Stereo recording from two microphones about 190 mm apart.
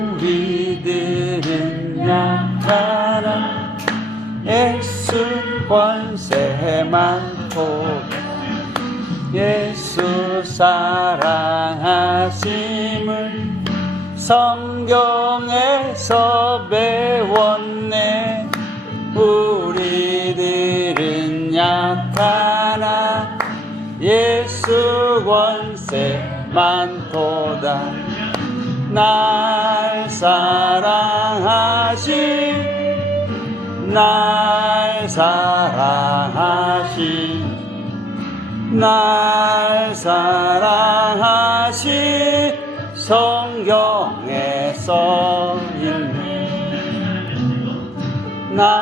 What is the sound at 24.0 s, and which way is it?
Music, 10° right (ahead or behind).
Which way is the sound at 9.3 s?
10° right (ahead or behind).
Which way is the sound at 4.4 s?
20° right (ahead or behind).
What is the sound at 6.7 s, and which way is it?
Music, 20° right (ahead or behind).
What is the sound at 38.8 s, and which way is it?
Mantra, 15° right (ahead or behind).